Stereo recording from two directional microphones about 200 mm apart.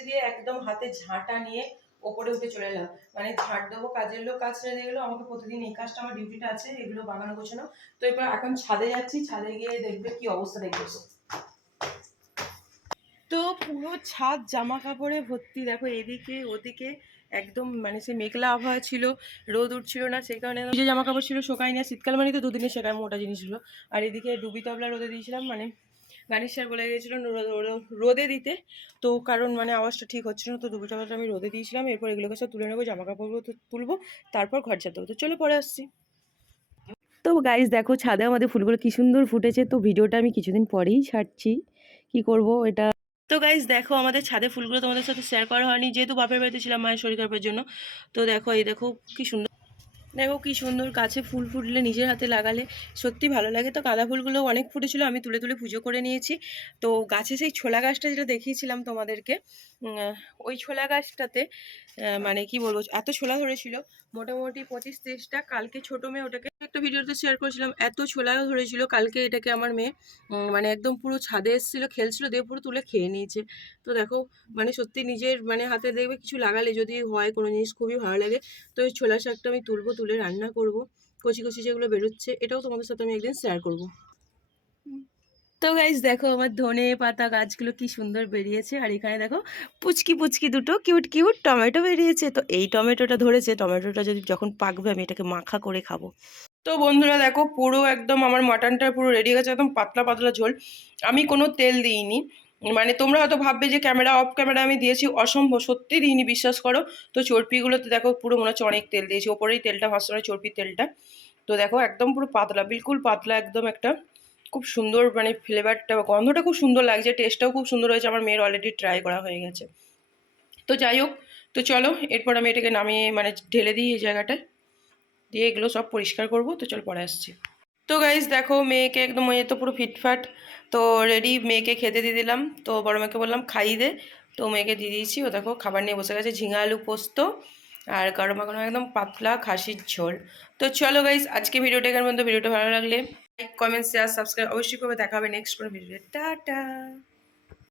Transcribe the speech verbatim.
দিয়ে একদম হাতে ঝাঁটা নিয়ে ওপরে উঠে চলে এলাম, মানে ঝাঁট দেবো, কাজের লোক কাজ ছেড়ে দিয়ে গেলো, আমাকে প্রতিদিন এই কাজটা আমার ডিউটিটা আছে, এগুলো বাগানো গোছানো। তো এবার এখন ছাদে যাচ্ছি, ছাদে গিয়ে দেখবে কি অবস্থা দেখবে। তো পুরো ছাদ জামা কাপড়ে ভর্তি, দেখো এদিকে ওদিকে একদম, মানে সে মেঘলা আবহাওয়া ছিল, রোদ উঠছিল না, সেই কারণে যে জামা কাপড় ছিল শোকায় না, শীতকাল মানে তো দুদিনে শেখায় মোটা জিনিসগুলো। আর এদিকে ডুবি তবলা রোদে দিয়েছিলাম, মানে গানিশ স্যার বলে গিয়েছিল রোদে দিতে, তো কারণ মানে আওয়াজটা ঠিক হচ্ছে না, তো ডুবি তবলাটা আমি রোদে দিয়েছিলাম। এরপর এগুলোকে সব তুলে নেবো, জামা কাপড়গুলো তুলবো, তারপর ঘর ঝাড় দেবো। তো চলো পরে আসছি। তো গাইস দেখো ছাদে আমাদের ফুলগুলো কি সুন্দর ফুটেছে, তো ভিডিওটা আমি কিছুদিন পরেই ছাড়ছি, কি করব এটা। তো গাইস দেখো আমাদের ছাদে ফুলগুলো তোমাদের সাথে শেয়ার করা হয়নি, যেহেতু বাপের বাড়িতে ছিলাম মায়ের শরীর খারাপের জন্য। তো দেখো এই দেখো কি সুন্দর, দেখো কি সুন্দর গাছে ফুল ফুটলে নিজের হাতে লাগালে সত্যি ভালো লাগে। তো গাঁদা ফুলগুলো অনেক ফুটেছিল, আমি তুলে তুলে পুজো করে নিয়েছি। তো গাছে সেই ছোলা গাছটা যেটা দেখিয়েছিলাম তোমাদেরকে, ওই ছোলা গাছটাতে মানে কি বলবো এত ছোলা ধরেছিল, মোটামুটি পঁচিশ তিরিশটা। কালকে ছোটো মেয়ে ওটাকে একটা ভিডিওতে শেয়ার করেছিলাম, এত ছোলা ধরেছিল। কালকে এটাকে আমার মেয়ে মানে একদম পুরো ছাদে এসেছিলো, খেলছিল, দিয়ে পুরো তুলে খেয়ে নিয়েছে। তো দেখো মানে সত্যি নিজের মানে হাতে দেখবে কিছু লাগালে যদি হয় কোনো জিনিস খুবই ভালো লাগে। তো এই ছোলা শাকটা আমি তুলবো, তুলে রান্না করব, কচি কচি যেগুলো বেরোচ্ছে, এটাও তোমাদের সাথে আমি একদিন শেয়ার করব। তো গাইস দেখো আমার ধনে পাতা গাছগুলো কি সুন্দর বেরিয়েছে, আর এখানে দেখো পুচকি পুচকি দুটো কিউট কিউট টমেটো বেরিয়েছে। তো এই টমেটোটা ধরেছে, টমেটোটা যদি যখন পাকবে আমি এটাকে মাখা করে খাবো। তো বন্ধুরা দেখো পুরো একদম আমার মাটনটা পুরো রেডি গেছে, একদম পাতলা পাতলা ঝোল, আমি কোনো তেল দিইনি। মানে তোমরা হয়তো ভাববে যে ক্যামেরা অফ ক্যামেরা আমি দিয়েছি, অসম্ভব, সত্যি দিইনি, বিশ্বাস করো। তো চর্পিগুলোতে দেখো পুরো মনে হচ্ছে অনেক তেল দিয়েছি, ওপরেই তেলটা ভাসছে, চর্পির তেলটা। তো দেখো একদম পুরো পাতলা, বিলকুল পাতলা, একদম একটা খুব সুন্দর মানে ফ্লেভারটা, গন্ধটা খুব সুন্দর লাগছে, টেস্টটাও খুব সুন্দর হয়েছে, আমার মেয়ের অলরেডি ট্রাই করা হয়ে গেছে। তো যাই হোক, তো চলো এরপর আমি এটাকে নামিয়ে মানে ঢেলে দিই এই জায়গাটায়, দিয়ে এগুলো সব পরিষ্কার করব। তো চলো পরে আসছি। তো গাইস দেখো মেয়েকে একদম মেয়ে তো পুরো ফিটফাট, তো রেডি, মেয়েকে খেতে দিয়ে দিলাম। তো বড় মেয়েকে বললাম খাইয়ে দে, তো মেয়েকে দিয়ে দিয়েছি। ও দেখো খাবার নিয়ে বসে গেছে, ঝিঙা আলু পোস্ত আর গরম মাখানো একদম পাতলা খাসির ঝোল। তো চলো গাইস আজকে ভিডিওটা এখানে পর্যন্ত। ভিডিওটা ভালো লাগলে লাইক কমেন্ট শেয়ার সাবস্ক্রাইব অবশ্যই করবে। দেখা হবে নেক্সট কোনো ভিডিও। টাটা।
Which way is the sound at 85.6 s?
30° left (ahead or behind).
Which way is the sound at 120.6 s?
5° left (ahead or behind).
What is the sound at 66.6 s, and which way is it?
Speech, 55° left (ahead or behind).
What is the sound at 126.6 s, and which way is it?
Speech, centre (ahead or behind).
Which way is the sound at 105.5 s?
Centre (ahead or behind).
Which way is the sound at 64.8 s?
5° right (ahead or behind).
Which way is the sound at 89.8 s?
20° left (ahead or behind).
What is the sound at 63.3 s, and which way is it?
Speech, 40° right (ahead or behind).